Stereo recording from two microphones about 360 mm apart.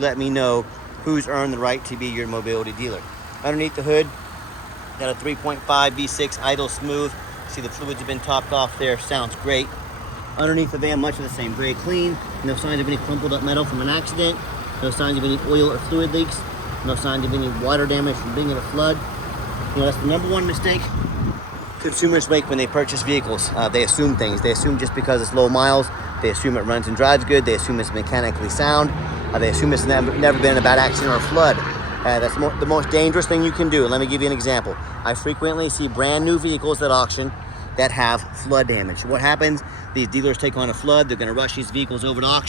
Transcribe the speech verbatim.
let me know who's earned the right to be your mobility dealer. Underneath the hood, got a three point five V six idle smooth. See the fluids have been topped off there, sounds great. Underneath the van, much of the same, very clean. No signs of any crumpled up metal from an accident. No signs of any oil or fluid leaks. No signs of any water damage from being in a flood. You know, that's the number one mistake consumers make when they purchase vehicles. Uh, they assume things. They assume just because it's low miles, they assume it runs and drives good. They assume it's mechanically sound. Uh, they assume it's never, never been in a bad accident or a flood. Uh, that's mo the most dangerous thing you can do. Let me give you an example. I frequently see brand new vehicles at auction that have flood damage. What happens? These dealers take on a flood. They're going to rush these vehicles over to auction.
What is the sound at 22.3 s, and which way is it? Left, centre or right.
Speech, centre.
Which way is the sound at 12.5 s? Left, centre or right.
Right.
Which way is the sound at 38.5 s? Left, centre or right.
Right.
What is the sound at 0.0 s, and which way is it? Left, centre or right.
Speech, centre.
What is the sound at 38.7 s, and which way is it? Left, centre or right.
Speech, centre.